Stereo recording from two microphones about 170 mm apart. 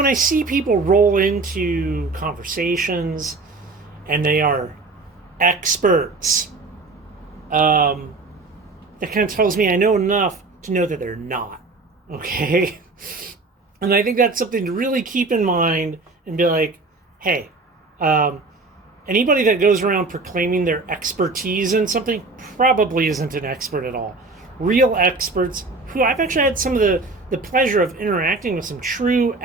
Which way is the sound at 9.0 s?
55° right (ahead or behind).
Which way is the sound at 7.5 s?
50° right (ahead or behind).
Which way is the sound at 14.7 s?
55° right (ahead or behind).